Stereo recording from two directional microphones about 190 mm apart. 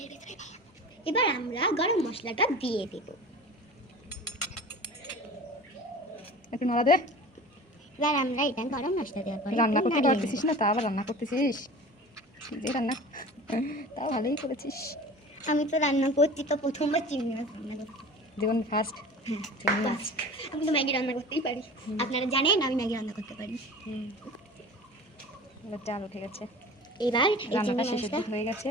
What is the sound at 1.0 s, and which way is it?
A woman's voice, 30° left (ahead or behind).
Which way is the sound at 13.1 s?
45° left (ahead or behind).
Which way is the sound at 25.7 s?
30° left (ahead or behind).